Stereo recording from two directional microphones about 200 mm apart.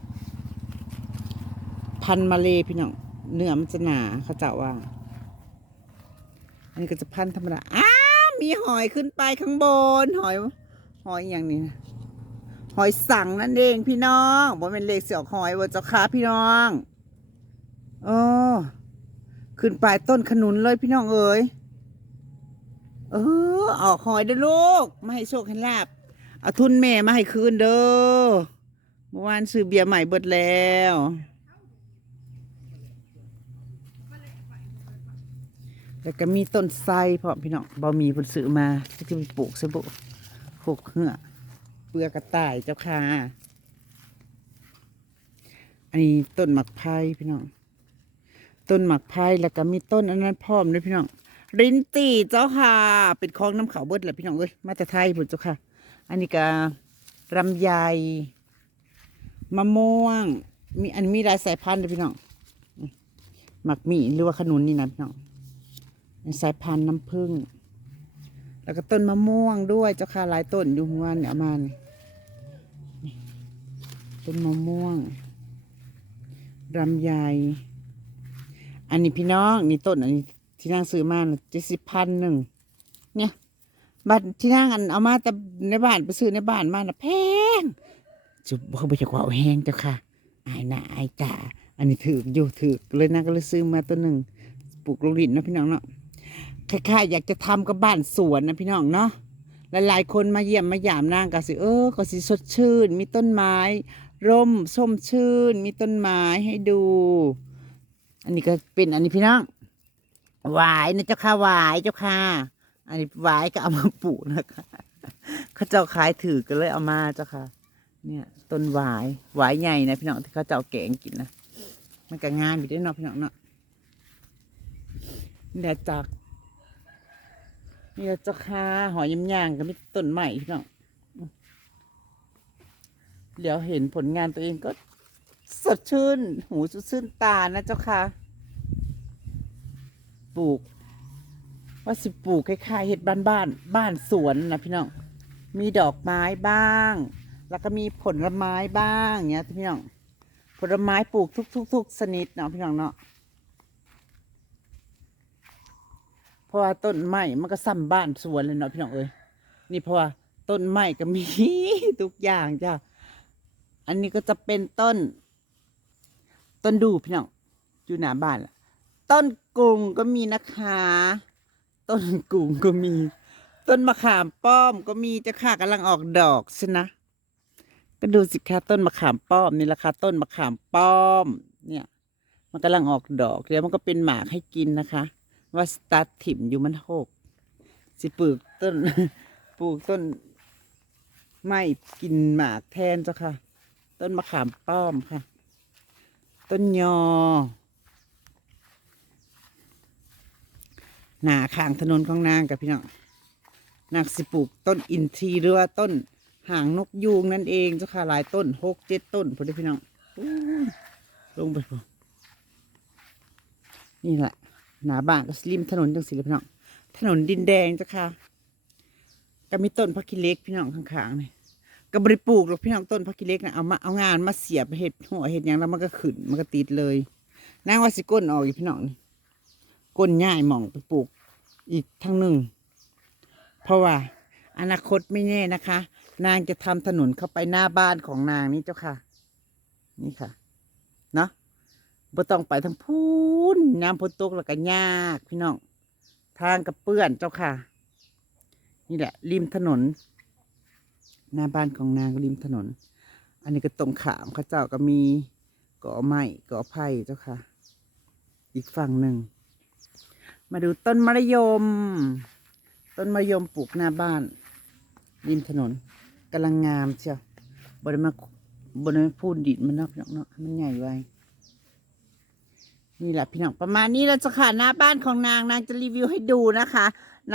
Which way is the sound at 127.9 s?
30° right (ahead or behind).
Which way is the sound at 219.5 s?
30° right (ahead or behind).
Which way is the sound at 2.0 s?
25° right (ahead or behind).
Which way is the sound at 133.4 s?
25° right (ahead or behind).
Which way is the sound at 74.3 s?
35° right (ahead or behind).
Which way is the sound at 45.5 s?
35° right (ahead or behind).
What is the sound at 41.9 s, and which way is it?
Speech, 30° right (ahead or behind).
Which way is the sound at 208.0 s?
30° right (ahead or behind).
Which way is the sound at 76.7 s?
40° right (ahead or behind).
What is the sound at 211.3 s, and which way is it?
Speech, 35° right (ahead or behind).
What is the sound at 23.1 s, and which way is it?
Speech, 20° right (ahead or behind).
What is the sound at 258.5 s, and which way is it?
Speech, 15° right (ahead or behind).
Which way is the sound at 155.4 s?
Centre (ahead or behind).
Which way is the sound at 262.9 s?
15° right (ahead or behind).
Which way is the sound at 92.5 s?
30° right (ahead or behind).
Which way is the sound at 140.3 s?
30° right (ahead or behind).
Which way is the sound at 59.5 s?
30° right (ahead or behind).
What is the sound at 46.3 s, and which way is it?
Speech, 35° right (ahead or behind).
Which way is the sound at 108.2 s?
20° right (ahead or behind).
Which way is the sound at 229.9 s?
30° right (ahead or behind).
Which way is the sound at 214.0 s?
25° right (ahead or behind).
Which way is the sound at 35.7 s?
30° right (ahead or behind).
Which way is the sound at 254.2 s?
20° right (ahead or behind).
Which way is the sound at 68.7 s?
40° right (ahead or behind).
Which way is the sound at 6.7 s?
35° right (ahead or behind).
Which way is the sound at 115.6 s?
15° right (ahead or behind).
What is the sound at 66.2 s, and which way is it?
Speech, 25° right (ahead or behind).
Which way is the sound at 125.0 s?
35° right (ahead or behind).